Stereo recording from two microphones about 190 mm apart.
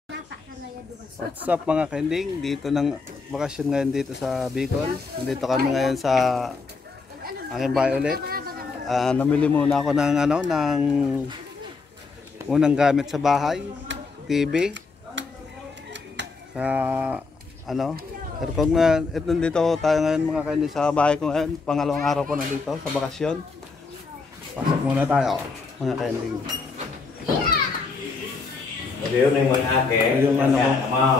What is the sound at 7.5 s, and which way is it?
Speech, 5° right (ahead or behind).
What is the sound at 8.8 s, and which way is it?
Speech, centre (ahead or behind).